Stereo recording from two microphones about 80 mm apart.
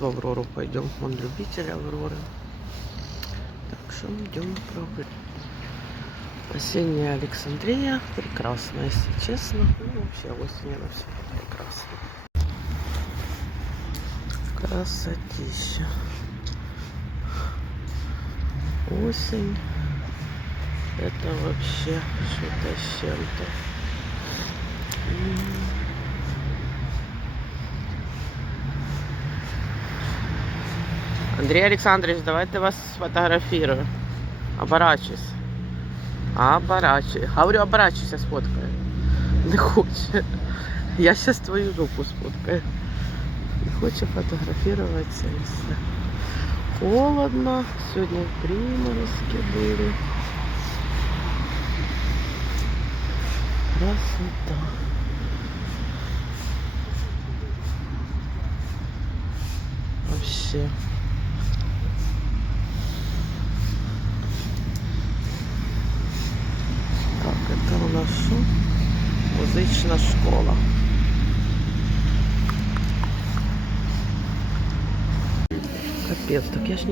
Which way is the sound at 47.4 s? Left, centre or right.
Left.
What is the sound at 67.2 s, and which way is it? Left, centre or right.
Vehicle, left.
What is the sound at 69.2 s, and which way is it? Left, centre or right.
Vehicle, centre.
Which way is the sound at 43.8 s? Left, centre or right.
Left.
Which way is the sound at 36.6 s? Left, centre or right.
Centre.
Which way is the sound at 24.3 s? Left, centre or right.
Left.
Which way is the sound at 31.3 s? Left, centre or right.
Centre.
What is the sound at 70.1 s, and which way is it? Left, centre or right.
Speech, centre.